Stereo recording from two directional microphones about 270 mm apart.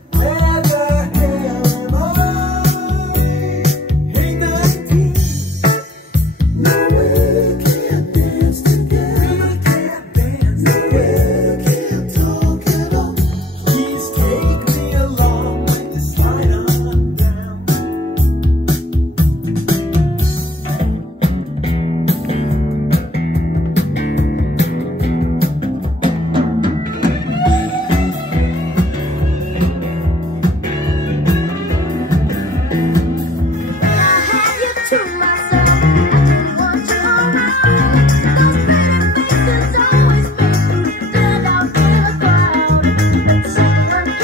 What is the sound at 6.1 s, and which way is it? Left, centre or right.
Music, left.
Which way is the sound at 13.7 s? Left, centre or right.
Centre.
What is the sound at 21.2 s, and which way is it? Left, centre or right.
Music, left.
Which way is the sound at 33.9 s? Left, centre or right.
Left.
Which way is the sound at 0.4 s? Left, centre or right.
Centre.